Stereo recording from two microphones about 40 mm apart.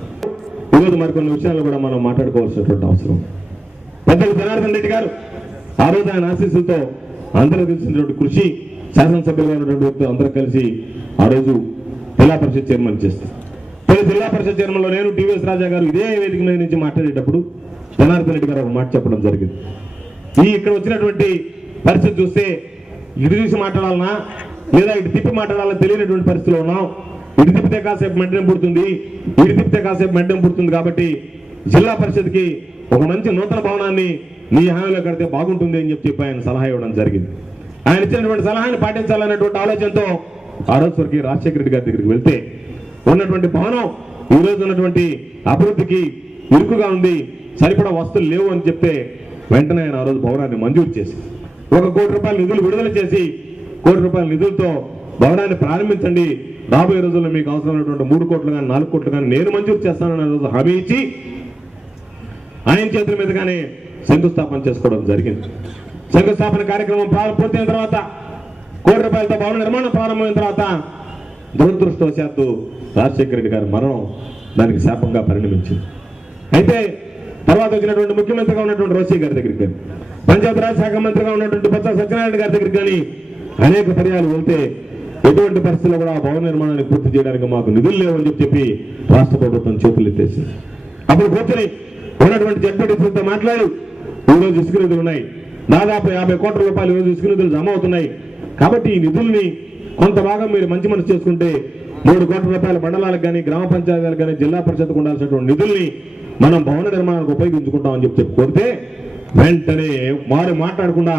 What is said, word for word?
ఈరోజు మరికొన్ని విషయాలు కూడా మనం మాట్లాడుకోవాల్సినటువంటి అవసరం. పెద్దలు జనార్దన్ రెడ్డి గారు ఆ రోజు ఆయన ఆశీస్సులతో అందరూ తెలిసినటువంటి కృషి, శాసనసభ్యులుగా ఉన్నటువంటి వ్యక్తులు అందరూ కలిసి ఆ రోజు జిల్లా పరిషత్ చైర్మన్ చేస్తారు. జిల్లా పరిషత్ చైర్మన్ లో నేను టీవీఎస్ రాజా గారు ఇదే వేదిక మీద నుంచి మాట్లాడేటప్పుడు జనార్దన్ రెడ్డి గారు ఒక మాట చెప్పడం జరిగింది. ఈ ఇక్కడ వచ్చినటువంటి పరిస్థితి చూస్తే ఇటు చూసి మాట్లాడాలన్నా లేదా ఇటు తిప్పి మాట్లాడాలని తెలియనటువంటి పరిస్థితిలో ఉన్నాం. ఇటు తిప్పితే కాసేపు మెంటం పుడుతుంది, ఇటు తిప్పితే కాసేపు మెంటం పుడుతుంది. కాబట్టి జిల్లా పరిషత్కి ఒక మంచి నూతన భవనాన్ని నీ హామీలో కడితే బాగుంటుంది అని చెప్పి చెప్పి ఆయన సలహా ఇవ్వడం జరిగింది. ఆయన ఇచ్చినటువంటి సలహాన్ని పాటించాలనేటువంటి ఆలోచనతో ఆ రోజు స్వర్గీయ రాజశేఖర రెడ్డి గారి దగ్గరికి వెళ్తే ఉన్నటువంటి భవనం ఈ రోజు ఉన్నటువంటి అభివృద్ధికి ఇరుకుగా ఉంది, సరిపడా వస్తువులు లేవు అని చెప్తే వెంటనే ఆయన ఆ రోజు భవనాన్ని మంజూరు చేసి ఒక కోటి రూపాయల నిధులు విడుదల చేసి కోటి రూపాయల నిధులతో భవనాన్ని ప్రారంభించండి, రాబోయే రోజుల్లో మీకు అవసరమైనటువంటి మూడు కోట్లు కానీ నాలుగు కోట్లు కానీ నేను మంజూరు చేస్తానని రోజు హామీ ఇచ్చి ఆయన చేతుల మీదుగానే శంకుస్థాపన చేసుకోవడం జరిగింది. శంకుస్థాపన కార్యక్రమం పూర్తయిన తర్వాత కోటి రూపాయలతో భవన నిర్మాణం ప్రారంభమైన తర్వాత దురదృష్టవశాత్తు రాజశేఖర రెడ్డి గారి మరణం దానికి శాపంగా పరిణమించింది. అయితే తర్వాత వచ్చినటువంటి ముఖ్యమంత్రిగా ఉన్నటువంటి రోషి గారి దగ్గరికి కానీ పంచాయతీరాజ్ శాఖ మంత్రిగా ఉన్నటువంటి బొత్స సత్యనారాయణ గారి దగ్గరికి కానీ అనేక పర్యాలు వెళ్తే ఎటువంటి పరిస్థితుల్లో కూడా ఆ భవన నిర్మాణాన్ని పూర్తి చేయడానికి మాకు నిధులు లేవని చెప్పి చెప్పి రాష్ట్ర ప్రభుత్వం చేతులు ఎత్తేసింది. అప్పుడు కూర్చొని ఉన్నటువంటి జడ్పీటీసీలతో మాట్లాడి ఈరోజు ఇసుక నిధులు ఉన్నాయి, దాదాపు యాభై కోట్ల రూపాయలు ఈరోజు ఇసుక నిధులు జమ అవుతున్నాయి. కాబట్టి ఈ నిధుల్ని కొంత భాగం మీరు మంచి మనసు చేసుకుంటే మూడు కోట్ల రూపాయల మండలాలకు కానీ గ్రామ పంచాయతీలకు కానీ జిల్లా పరిషత్కు ఉండాల్సినటువంటి నిధుల్ని మనం భవన నిర్మాణానికి ఉపయోగించుకుంటామని చెప్పి చెప్పి కోరితే వెంటనే వారు మాట్లాడకుండా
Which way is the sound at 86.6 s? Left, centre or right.
Right.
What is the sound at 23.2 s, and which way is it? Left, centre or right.
A man's voice, right.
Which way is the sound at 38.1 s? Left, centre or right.
Right.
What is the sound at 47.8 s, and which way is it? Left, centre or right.
A man's voice, right.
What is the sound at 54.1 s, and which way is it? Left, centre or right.
A man's voice, right.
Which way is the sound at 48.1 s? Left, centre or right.
Right.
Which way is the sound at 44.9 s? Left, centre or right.
Right.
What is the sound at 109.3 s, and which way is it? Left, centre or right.
A man's voice, centre.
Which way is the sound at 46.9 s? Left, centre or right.
Right.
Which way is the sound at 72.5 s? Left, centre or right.
Centre.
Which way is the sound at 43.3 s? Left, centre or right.
Right.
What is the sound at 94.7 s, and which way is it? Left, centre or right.
A man's voice, right.